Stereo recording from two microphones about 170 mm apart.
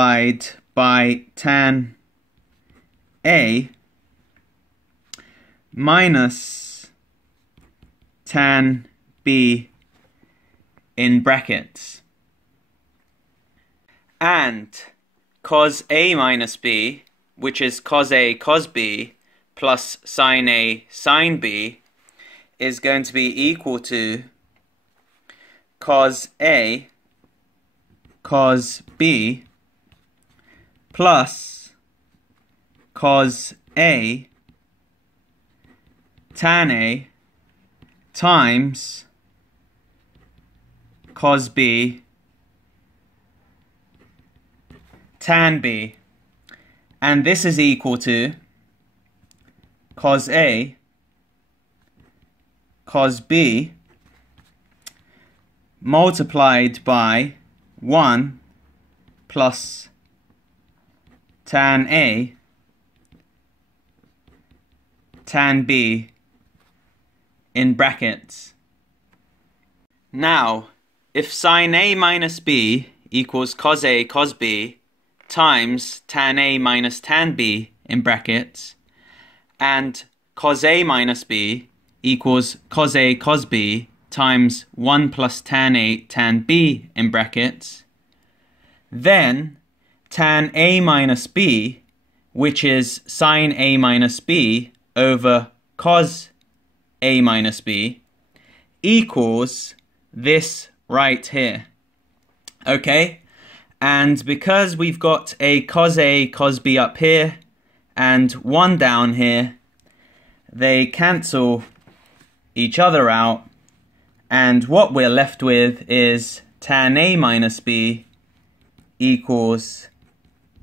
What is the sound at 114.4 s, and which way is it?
Speech, 15° right (ahead or behind).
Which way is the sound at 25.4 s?
5° right (ahead or behind).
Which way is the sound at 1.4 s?
10° right (ahead or behind).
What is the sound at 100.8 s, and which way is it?
Speech, 5° right (ahead or behind).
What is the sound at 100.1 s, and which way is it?
Speech, 5° right (ahead or behind).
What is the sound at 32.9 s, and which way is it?
Speech, 10° right (ahead or behind).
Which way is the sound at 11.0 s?
5° right (ahead or behind).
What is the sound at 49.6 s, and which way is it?
Speech, 15° right (ahead or behind).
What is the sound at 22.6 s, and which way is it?
Speech, 10° right (ahead or behind).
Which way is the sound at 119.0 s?
15° right (ahead or behind).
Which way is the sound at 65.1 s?
5° right (ahead or behind).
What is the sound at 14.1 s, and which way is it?
Speech, 5° right (ahead or behind).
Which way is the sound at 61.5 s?
20° right (ahead or behind).